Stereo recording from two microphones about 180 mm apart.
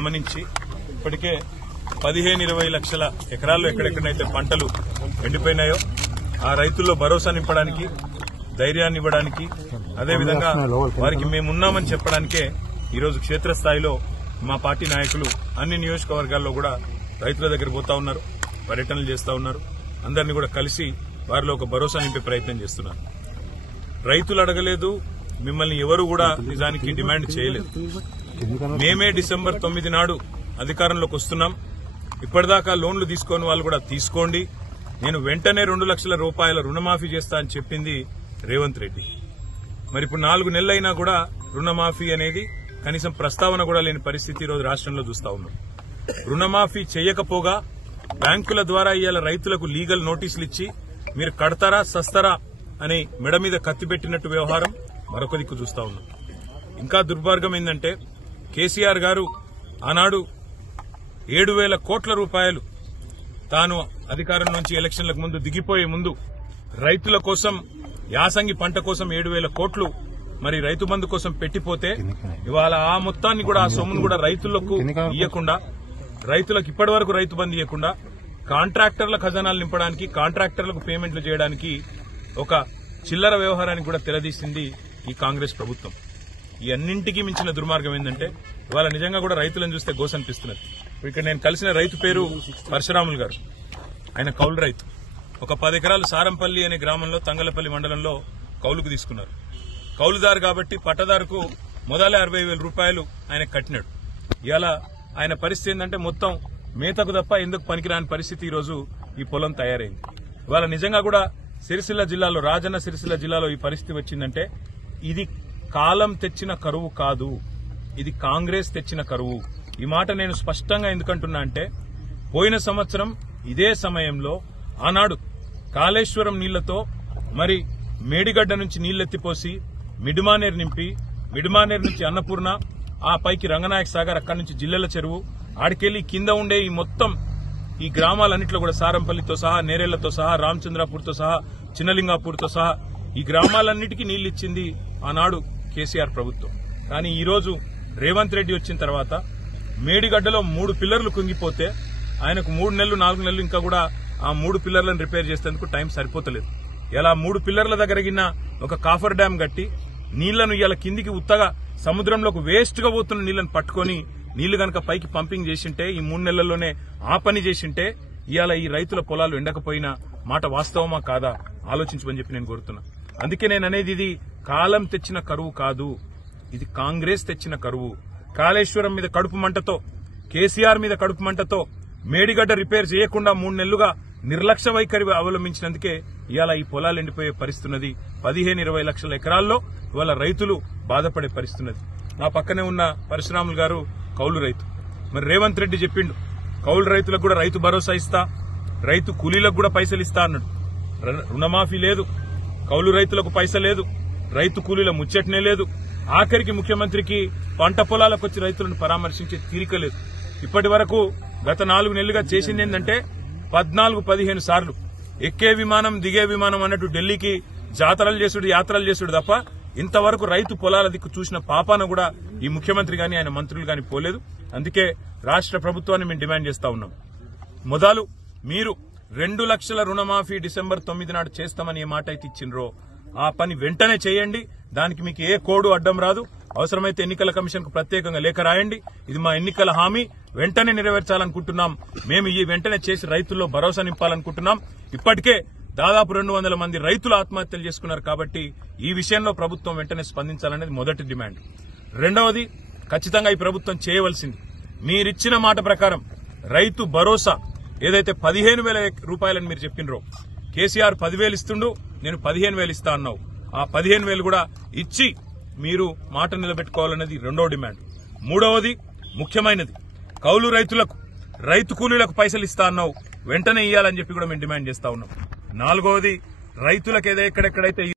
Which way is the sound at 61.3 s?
5° right (ahead or behind).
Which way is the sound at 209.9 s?
65° right (ahead or behind).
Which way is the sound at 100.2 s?
20° right (ahead or behind).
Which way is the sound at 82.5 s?
Centre (ahead or behind).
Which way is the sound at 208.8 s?
5° right (ahead or behind).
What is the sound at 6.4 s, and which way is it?
A man's voice, 5° right (ahead or behind).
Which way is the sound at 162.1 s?
5° right (ahead or behind).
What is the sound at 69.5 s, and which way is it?
A man's voice, 5° right (ahead or behind).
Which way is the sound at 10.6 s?
20° left (ahead or behind).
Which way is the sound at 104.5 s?
10° right (ahead or behind).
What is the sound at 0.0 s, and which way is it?
A man's voice, 5° right (ahead or behind).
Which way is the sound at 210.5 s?
5° right (ahead or behind).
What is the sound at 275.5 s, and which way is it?
A man's voice, 15° right (ahead or behind).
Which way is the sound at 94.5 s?
20° right (ahead or behind).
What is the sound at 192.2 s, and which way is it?
A man's voice, centre (ahead or behind).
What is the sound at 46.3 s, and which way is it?
A man's voice, 10° right (ahead or behind).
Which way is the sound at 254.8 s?
Centre (ahead or behind).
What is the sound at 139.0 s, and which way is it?
A man's voice, centre (ahead or behind).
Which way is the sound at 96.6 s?
25° right (ahead or behind).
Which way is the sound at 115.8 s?
5° right (ahead or behind).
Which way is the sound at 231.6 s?
5° right (ahead or behind).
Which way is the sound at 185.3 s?
5° right (ahead or behind).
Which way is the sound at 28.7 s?
5° right (ahead or behind).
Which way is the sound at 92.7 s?
5° right (ahead or behind).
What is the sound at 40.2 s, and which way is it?
A man's voice, 10° right (ahead or behind).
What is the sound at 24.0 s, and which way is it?
A man's voice, 10° right (ahead or behind).